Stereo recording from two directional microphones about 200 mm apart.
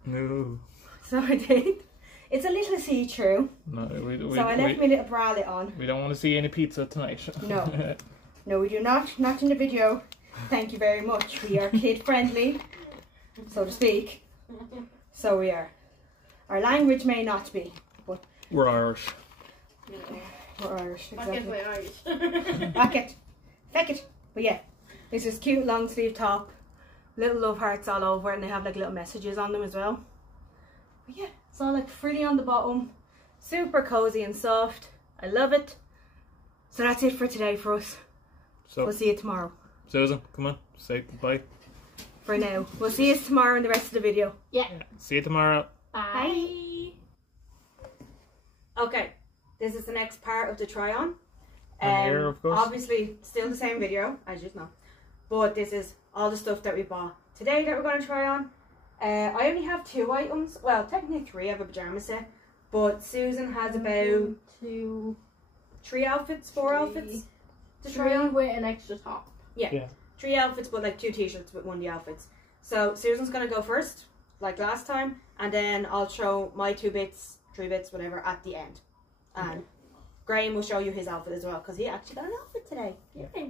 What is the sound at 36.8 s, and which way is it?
Speech, 5° right (ahead or behind).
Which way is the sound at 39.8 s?
50° left (ahead or behind).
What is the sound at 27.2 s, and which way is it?
Speech, 5° right (ahead or behind).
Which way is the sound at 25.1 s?
5° right (ahead or behind).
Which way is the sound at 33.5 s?
5° right (ahead or behind).